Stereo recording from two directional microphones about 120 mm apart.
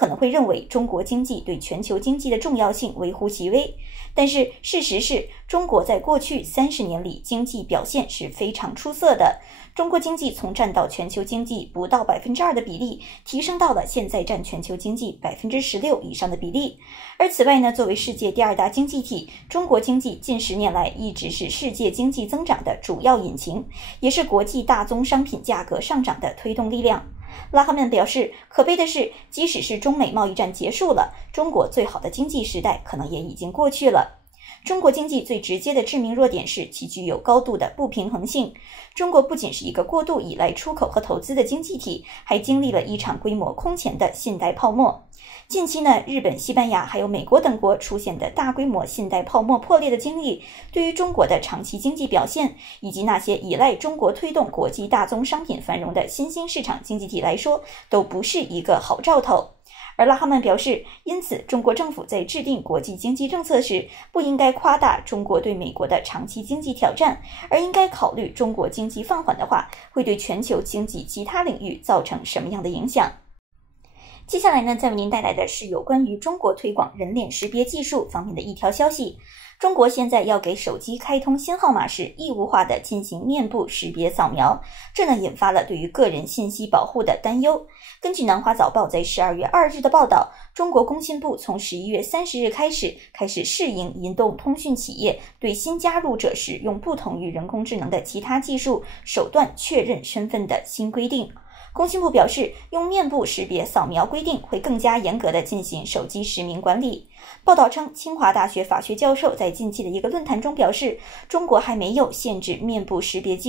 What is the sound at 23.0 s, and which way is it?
Speech, 30° right (ahead or behind).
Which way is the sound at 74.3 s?
30° right (ahead or behind).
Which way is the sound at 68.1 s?
30° right (ahead or behind).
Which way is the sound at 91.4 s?
30° right (ahead or behind).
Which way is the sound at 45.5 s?
30° right (ahead or behind).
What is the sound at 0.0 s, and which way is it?
Speech, 25° right (ahead or behind).